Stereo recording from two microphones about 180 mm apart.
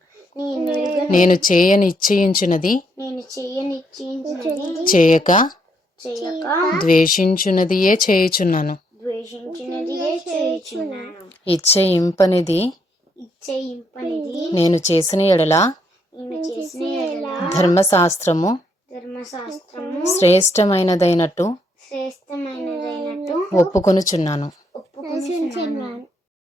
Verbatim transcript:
నేను చేయనిశ్చయించున్నది చేయక ద్వేషించున్నదియే చేయుచున్నాను. ఇచ్చయింపనిది నేను చేసిన ఎడల ధర్మశాస్త్రము శ్రేష్టమైనదైనట్టు ఒప్పుకొనుచున్నాను.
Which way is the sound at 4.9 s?
45° left (ahead or behind).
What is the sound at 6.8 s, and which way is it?
Speech, 50° left (ahead or behind).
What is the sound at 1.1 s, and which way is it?
Speech, 50° left (ahead or behind).